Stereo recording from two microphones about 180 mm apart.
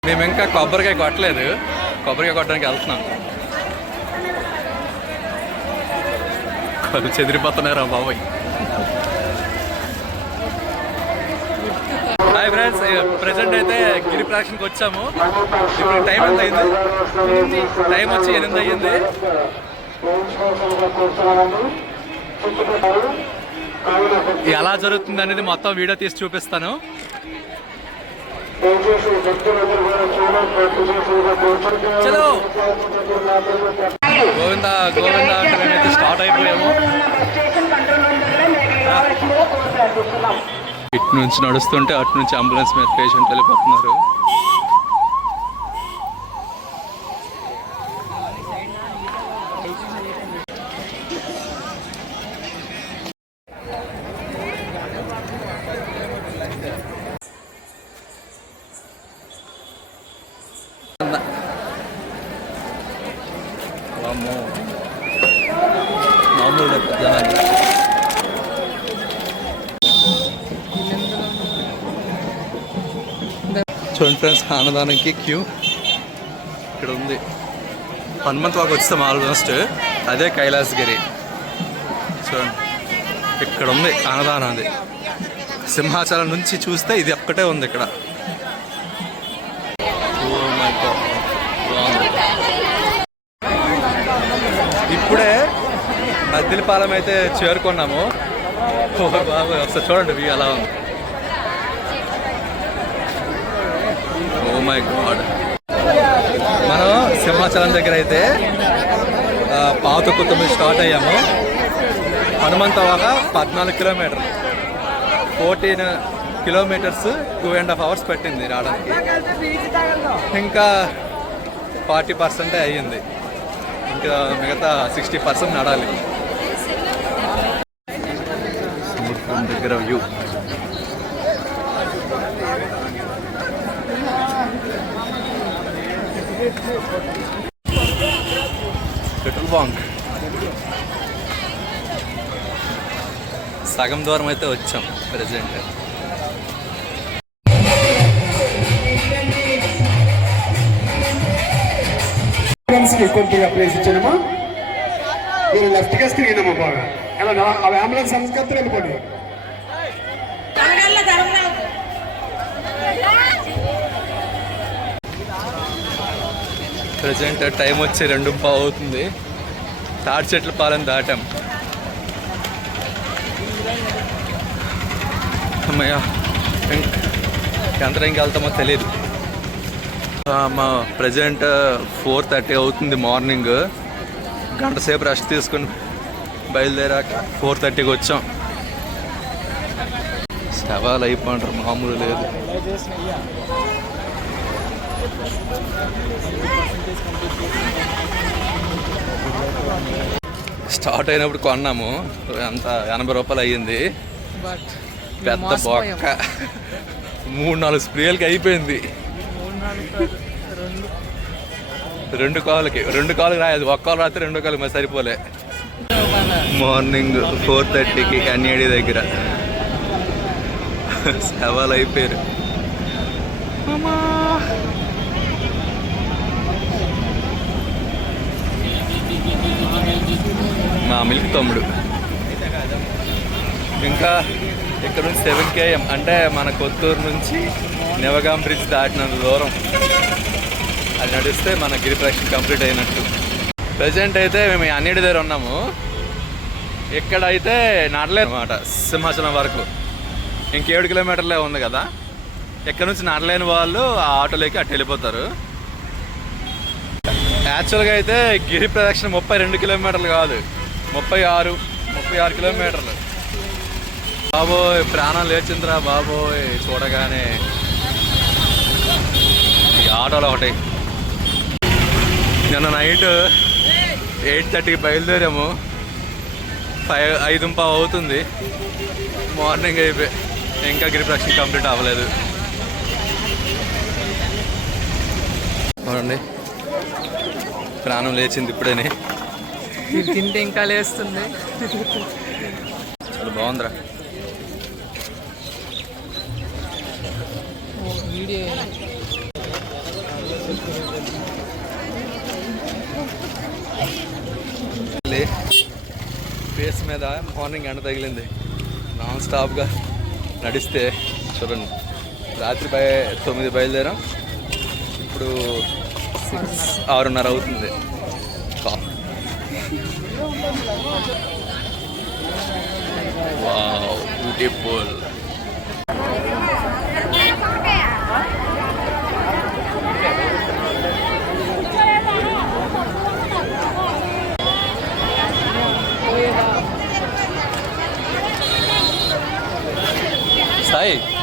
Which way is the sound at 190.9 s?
5° left (ahead or behind).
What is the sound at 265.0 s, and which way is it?
Speech, 5° right (ahead or behind).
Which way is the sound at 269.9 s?
10° left (ahead or behind).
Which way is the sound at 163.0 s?
50° left (ahead or behind).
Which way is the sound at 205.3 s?
Centre (ahead or behind).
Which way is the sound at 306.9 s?
Centre (ahead or behind).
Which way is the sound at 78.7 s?
20° right (ahead or behind).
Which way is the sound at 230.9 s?
10° left (ahead or behind).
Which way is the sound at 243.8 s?
Centre (ahead or behind).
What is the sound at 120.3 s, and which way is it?
Speech, centre (ahead or behind).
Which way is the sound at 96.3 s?
10° right (ahead or behind).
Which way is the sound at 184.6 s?
15° left (ahead or behind).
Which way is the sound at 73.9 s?
30° left (ahead or behind).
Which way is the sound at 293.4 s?
20° right (ahead or behind).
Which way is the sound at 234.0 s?
10° left (ahead or behind).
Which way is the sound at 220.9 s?
10° left (ahead or behind).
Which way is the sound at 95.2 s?
15° left (ahead or behind).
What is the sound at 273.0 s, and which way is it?
Speech, 10° left (ahead or behind).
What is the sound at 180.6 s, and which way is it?
Speech, centre (ahead or behind).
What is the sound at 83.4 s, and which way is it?
Speech, 10° left (ahead or behind).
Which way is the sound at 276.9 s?
5° left (ahead or behind).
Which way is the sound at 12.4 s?
5° left (ahead or behind).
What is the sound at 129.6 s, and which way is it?
Speech, centre (ahead or behind).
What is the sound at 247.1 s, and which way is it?
Speech, centre (ahead or behind).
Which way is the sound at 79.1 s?
Centre (ahead or behind).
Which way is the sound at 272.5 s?
10° left (ahead or behind).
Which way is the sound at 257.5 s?
5° left (ahead or behind).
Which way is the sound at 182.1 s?
15° left (ahead or behind).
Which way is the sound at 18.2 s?
5° left (ahead or behind).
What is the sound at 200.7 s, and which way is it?
A man's voice, centre (ahead or behind).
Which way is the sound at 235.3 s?
5° left (ahead or behind).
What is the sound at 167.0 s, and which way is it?
Speech, centre (ahead or behind).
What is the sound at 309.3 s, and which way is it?
Speech, centre (ahead or behind).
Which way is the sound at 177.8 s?
5° left (ahead or behind).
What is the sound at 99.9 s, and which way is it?
Speech, 5° right (ahead or behind).